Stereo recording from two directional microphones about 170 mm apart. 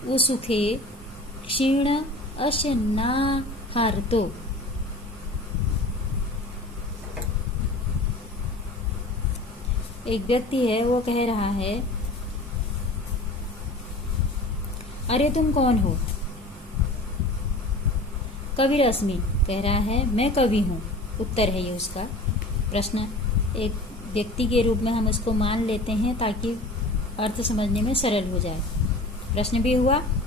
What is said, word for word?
उसुथे क्षीण अश ना हारतो। एक व्यक्ति है, वो कह रहा है, अरे तुम कौन हो? कवि रश्मि कह रहा है, मैं कवि हूँ। उत्तर है ये उसका प्रश्न। एक व्यक्ति के रूप में हम उसको मान लेते हैं ताकि अर्थ समझने में सरल हो जाए। प्रश्न भी हुआ।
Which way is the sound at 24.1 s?
35° left (ahead or behind).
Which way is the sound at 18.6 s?
35° left (ahead or behind).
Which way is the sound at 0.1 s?
35° left (ahead or behind).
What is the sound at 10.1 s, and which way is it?
A woman's voice, 30° left (ahead or behind).